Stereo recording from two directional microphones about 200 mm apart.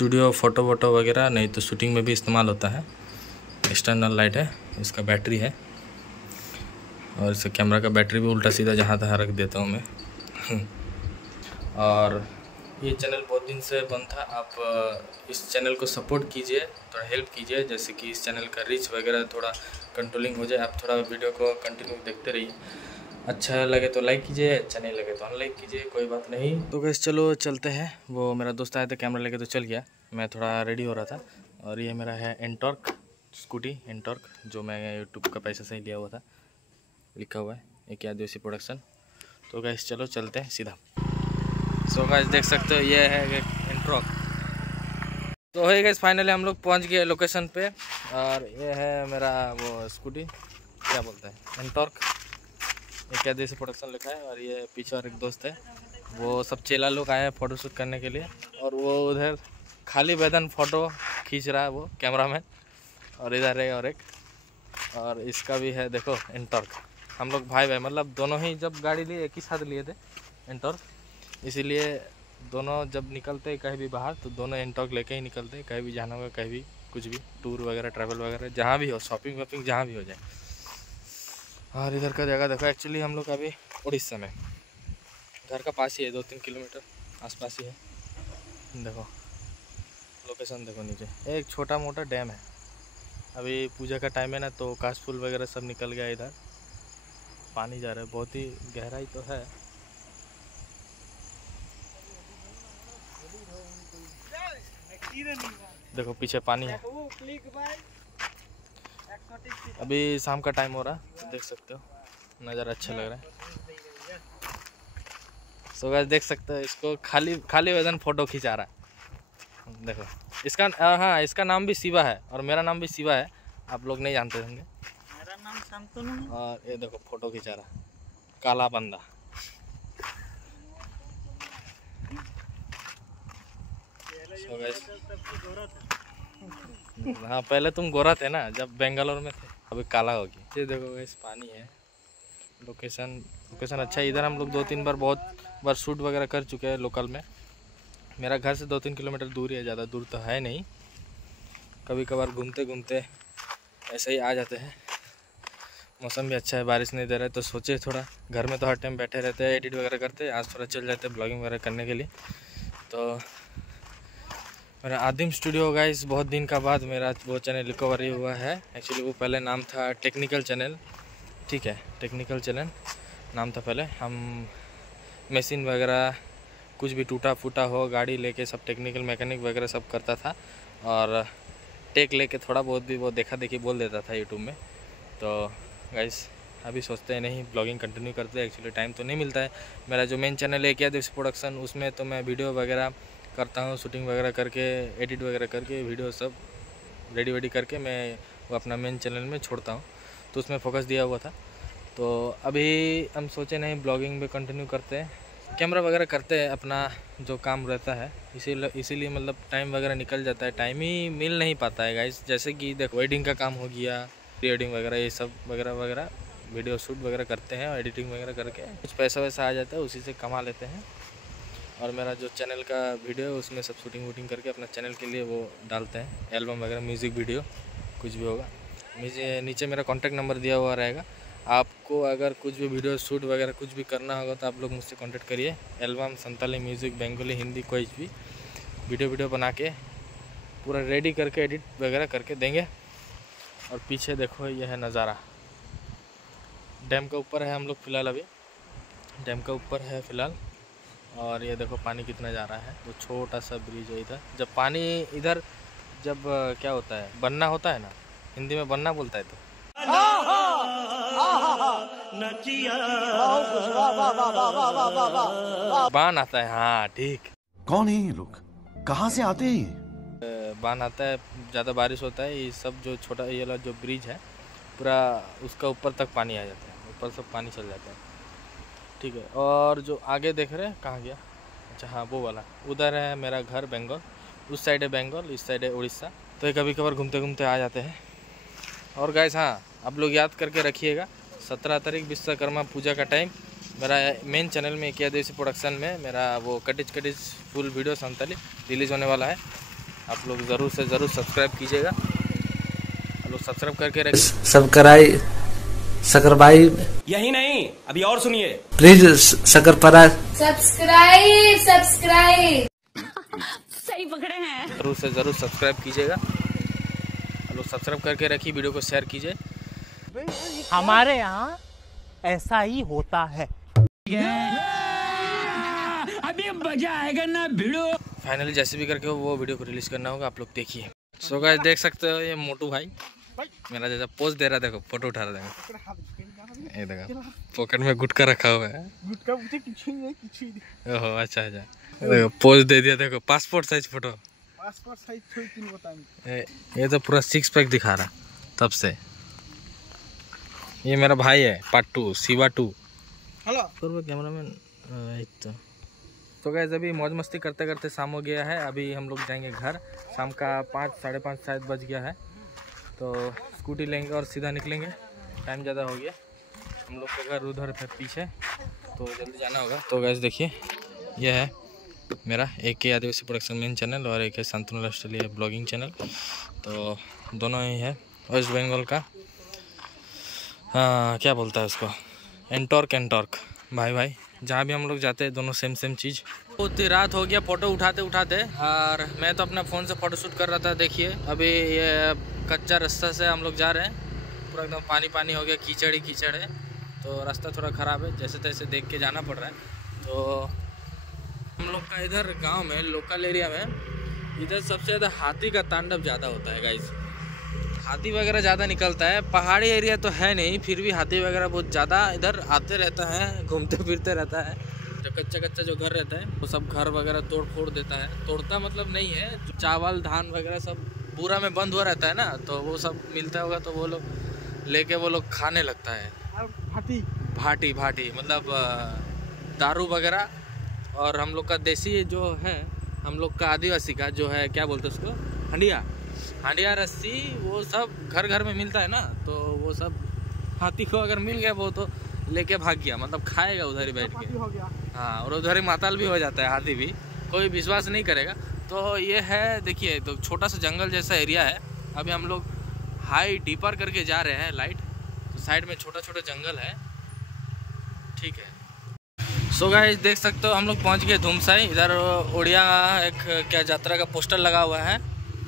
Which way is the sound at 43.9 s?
20° left (ahead or behind).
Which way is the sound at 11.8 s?
5° right (ahead or behind).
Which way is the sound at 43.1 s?
5° left (ahead or behind).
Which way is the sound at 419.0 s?
20° left (ahead or behind).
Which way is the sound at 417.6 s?
25° left (ahead or behind).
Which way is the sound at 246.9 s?
5° left (ahead or behind).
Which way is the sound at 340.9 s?
5° right (ahead or behind).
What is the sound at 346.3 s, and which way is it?
Speech, 5° right (ahead or behind).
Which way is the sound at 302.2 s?
60° right (ahead or behind).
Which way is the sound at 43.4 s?
30° left (ahead or behind).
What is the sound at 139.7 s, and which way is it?
Speech, centre (ahead or behind).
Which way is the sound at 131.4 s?
Centre (ahead or behind).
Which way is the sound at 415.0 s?
45° left (ahead or behind).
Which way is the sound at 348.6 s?
40° left (ahead or behind).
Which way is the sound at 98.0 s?
35° left (ahead or behind).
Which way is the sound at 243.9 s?
10° left (ahead or behind).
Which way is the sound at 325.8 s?
Centre (ahead or behind).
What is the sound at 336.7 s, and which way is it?
Speech, 5° right (ahead or behind).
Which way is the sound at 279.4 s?
5° left (ahead or behind).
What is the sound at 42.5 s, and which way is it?
Speech, 45° left (ahead or behind).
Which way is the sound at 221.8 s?
5° left (ahead or behind).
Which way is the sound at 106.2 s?
10° left (ahead or behind).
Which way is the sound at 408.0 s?
5° right (ahead or behind).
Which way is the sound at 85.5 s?
Centre (ahead or behind).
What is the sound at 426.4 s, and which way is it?
Speech, 35° right (ahead or behind).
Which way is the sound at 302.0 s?
40° right (ahead or behind).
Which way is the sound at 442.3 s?
15° right (ahead or behind).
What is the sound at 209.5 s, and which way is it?
Speech, centre (ahead or behind).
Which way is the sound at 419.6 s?
25° right (ahead or behind).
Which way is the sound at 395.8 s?
15° right (ahead or behind).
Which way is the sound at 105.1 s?
55° right (ahead or behind).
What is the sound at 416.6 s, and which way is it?
Speech, 85° left.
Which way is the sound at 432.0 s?
40° right (ahead or behind).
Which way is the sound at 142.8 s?
10° left (ahead or behind).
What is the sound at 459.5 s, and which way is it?
Speech, 5° right (ahead or behind).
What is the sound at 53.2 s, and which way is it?
Speech, 10° left (ahead or behind).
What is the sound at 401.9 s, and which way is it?
A man's voice, 15° left (ahead or behind).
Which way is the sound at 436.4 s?
25° right (ahead or behind).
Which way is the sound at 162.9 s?
Centre (ahead or behind).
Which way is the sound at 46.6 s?
Centre (ahead or behind).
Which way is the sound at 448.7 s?
10° right (ahead or behind).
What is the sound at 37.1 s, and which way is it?
Speech, centre (ahead or behind).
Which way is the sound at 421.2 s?
15° right (ahead or behind).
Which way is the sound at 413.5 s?
20° right (ahead or behind).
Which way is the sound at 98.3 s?
10° left (ahead or behind).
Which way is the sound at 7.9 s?
55° left (ahead or behind).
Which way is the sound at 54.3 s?
10° left (ahead or behind).